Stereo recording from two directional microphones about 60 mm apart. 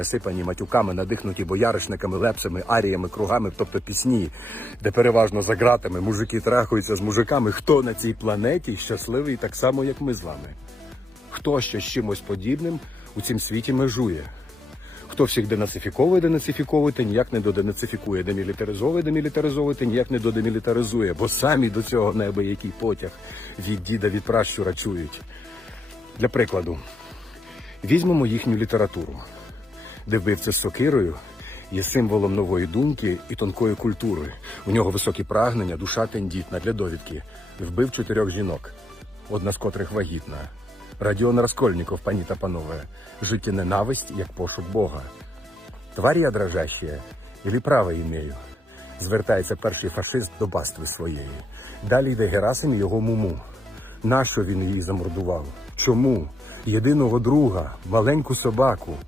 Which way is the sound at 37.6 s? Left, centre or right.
Left.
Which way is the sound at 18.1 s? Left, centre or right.
Left.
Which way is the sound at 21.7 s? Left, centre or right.
Left.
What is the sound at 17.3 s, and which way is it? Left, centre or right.
Speech, left.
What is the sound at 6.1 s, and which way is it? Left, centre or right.
Speech, left.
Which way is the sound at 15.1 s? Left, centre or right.
Left.